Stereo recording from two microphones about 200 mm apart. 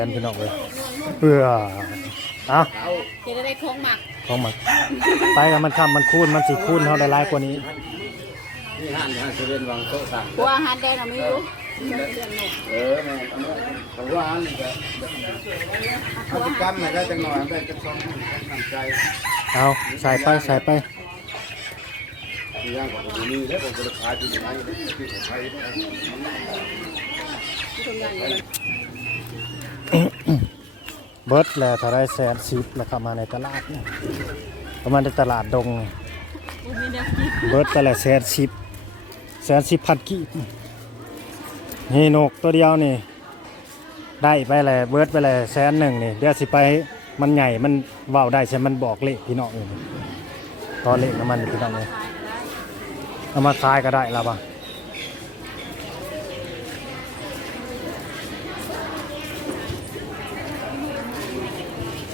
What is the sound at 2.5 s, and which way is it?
Chicken, 15° left (ahead or behind).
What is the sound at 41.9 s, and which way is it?
Speech, 30° left (ahead or behind).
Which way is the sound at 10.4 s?
20° left (ahead or behind).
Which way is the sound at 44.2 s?
25° left (ahead or behind).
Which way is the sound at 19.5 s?
30° left (ahead or behind).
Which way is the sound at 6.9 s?
20° left (ahead or behind).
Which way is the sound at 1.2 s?
Centre (ahead or behind).